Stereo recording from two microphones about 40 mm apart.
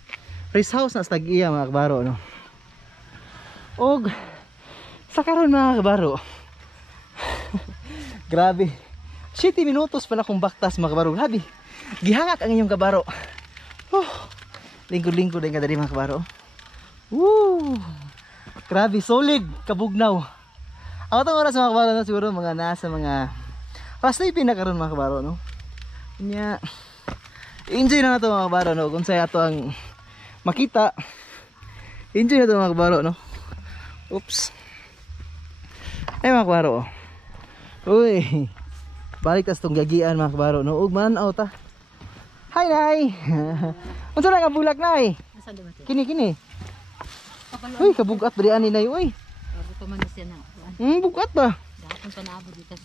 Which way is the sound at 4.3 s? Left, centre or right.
Left.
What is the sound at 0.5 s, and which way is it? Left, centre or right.
Speech, left.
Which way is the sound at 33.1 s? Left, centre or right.
Centre.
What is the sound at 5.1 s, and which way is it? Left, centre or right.
Speech, left.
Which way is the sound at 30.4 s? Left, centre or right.
Left.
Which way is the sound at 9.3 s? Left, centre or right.
Centre.